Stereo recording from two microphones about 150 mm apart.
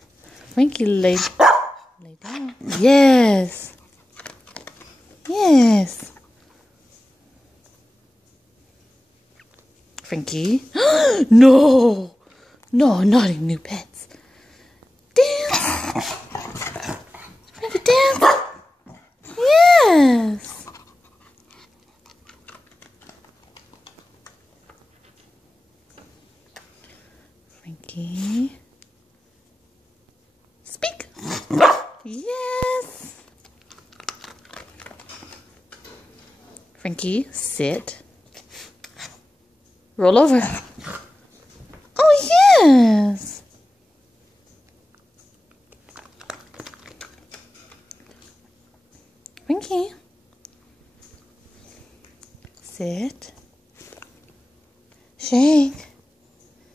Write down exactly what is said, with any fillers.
Frankie, lay, lay down. Yes. Yes. Frankie. No. No, not in new pets. Dance. Frankie, dance. Yes. Frankie. Speak. Yes. Frankie, sit. Roll over. Oh, yes. Frankie. Sit. Shake.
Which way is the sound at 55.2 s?
5° left (ahead or behind).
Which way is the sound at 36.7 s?
10° left (ahead or behind).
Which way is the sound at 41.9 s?
5° left (ahead or behind).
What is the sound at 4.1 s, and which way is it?
Typing, 10° left (ahead or behind).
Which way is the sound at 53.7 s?
15° left (ahead or behind).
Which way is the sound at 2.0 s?
Centre (ahead or behind).